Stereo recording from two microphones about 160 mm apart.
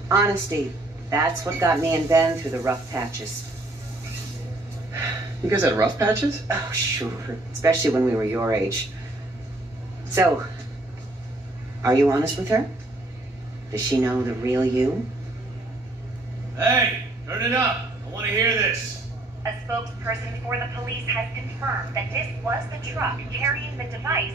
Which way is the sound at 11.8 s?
20° right (ahead or behind).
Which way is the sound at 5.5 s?
20° right (ahead or behind).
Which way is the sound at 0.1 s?
15° right (ahead or behind).